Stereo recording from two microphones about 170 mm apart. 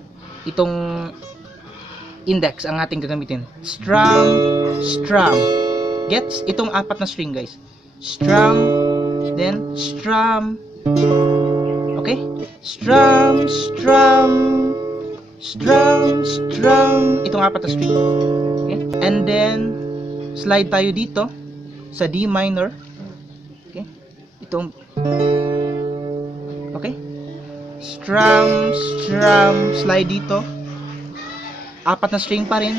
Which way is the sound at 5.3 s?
20° right (ahead or behind).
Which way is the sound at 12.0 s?
5° right (ahead or behind).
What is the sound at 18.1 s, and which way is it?
Music, 30° right (ahead or behind).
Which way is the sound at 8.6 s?
20° right (ahead or behind).